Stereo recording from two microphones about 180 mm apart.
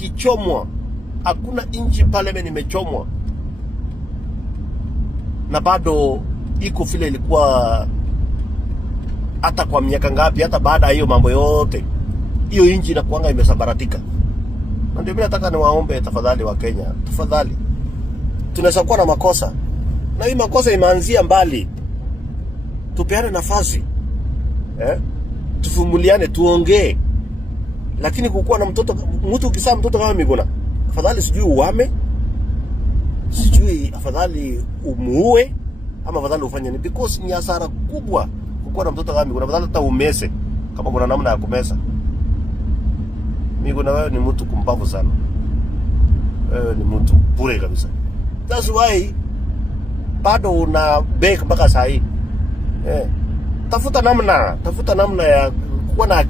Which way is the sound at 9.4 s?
10° right (ahead or behind).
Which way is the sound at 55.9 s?
10° right (ahead or behind).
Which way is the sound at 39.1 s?
5° right (ahead or behind).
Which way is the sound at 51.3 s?
5° right (ahead or behind).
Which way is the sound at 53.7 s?
5° right (ahead or behind).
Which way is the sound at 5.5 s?
10° right (ahead or behind).